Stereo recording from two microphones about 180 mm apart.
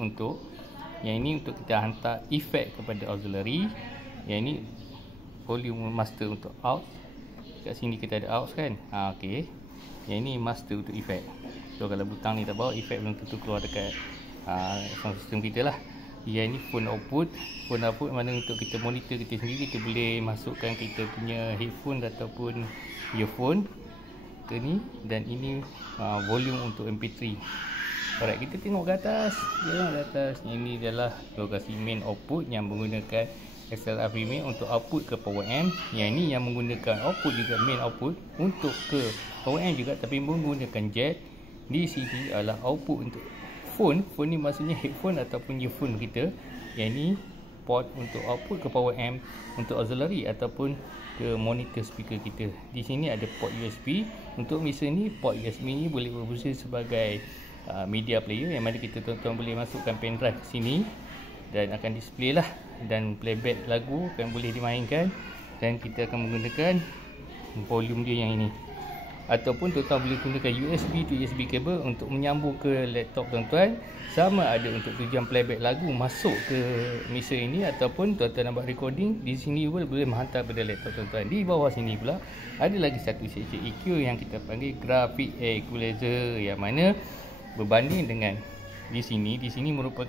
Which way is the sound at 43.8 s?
10° left (ahead or behind).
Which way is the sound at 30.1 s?
5° left (ahead or behind).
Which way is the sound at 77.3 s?
10° left (ahead or behind).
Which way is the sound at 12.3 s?
5° left (ahead or behind).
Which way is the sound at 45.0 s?
10° left (ahead or behind).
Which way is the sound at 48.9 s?
5° left (ahead or behind).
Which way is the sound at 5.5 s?
20° right (ahead or behind).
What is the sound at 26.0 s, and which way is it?
Speech, 20° right (ahead or behind).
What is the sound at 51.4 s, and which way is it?
Speech, 10° left (ahead or behind).